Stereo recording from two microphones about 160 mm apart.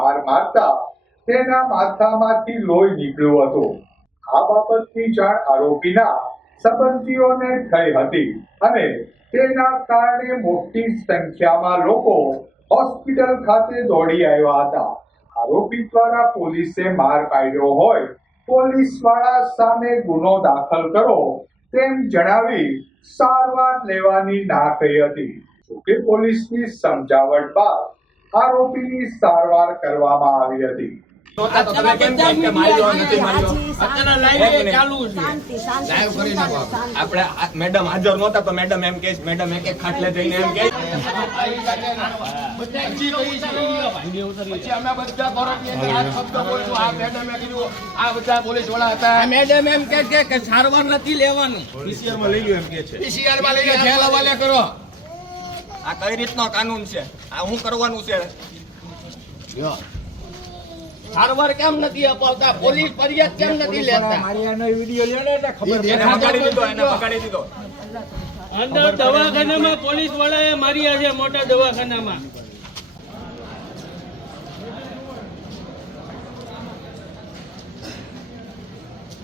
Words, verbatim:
હાર મારતા તેના માથામાંથી લોહી નીકળ્યું હતું. આ બાબતની જાણ આરોપીના સંબંધીઓને થઈ હતી અને તેના કારણે મોટી સંખ્યામાં લોકો હોસ્પિટલ ખાતે દોડી આવ્યા હતા. આરોપી દ્વારા પોલીસે માર પાડ્યો હોય પોલીસ વાળા સામે ગુનો દાખલ કરો તેમ જણાવી સારવાર લેવાની ના કહી હતી. જોકે પોલીસની સમજાવટ બાદ આરોપીની સારવાર કરવામાં આવી હતી. આપણે મેડમ હાજર નહોતા તો મેડમ એમ કે મેડમ એક એક ખાટલે જઈને એમ કે મેડમ એમ કે સારવાર નથી લેવાનું, પીસીઆર માં લઈ લો એમ કે છે. પીસીઆર માં લઈ લો, જેલ હવાલે કરો. આ કઈ રીતનો કાનૂન છે? આ શું કરવાનું છે? સારવાર કેમ નથી અપાવતા? પોલીસ ફરિયાદ કેમ નથી લેતા? મારીયાનો વિડિયો લેને એટલે ખબર પડે. એને પકડી દીધો, એને પકડી દીધો. અંદર દવાખાનામાં પોલીસ વાળાએ માર્યા છે, મોટા દવાખાનામાં.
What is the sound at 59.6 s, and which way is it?
A man's voice, 55° left (ahead or behind).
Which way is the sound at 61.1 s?
55° left (ahead or behind).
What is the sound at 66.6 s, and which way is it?
A man's voice, 5° left (ahead or behind).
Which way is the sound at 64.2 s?
40° left (ahead or behind).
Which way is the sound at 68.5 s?
60° left (ahead or behind).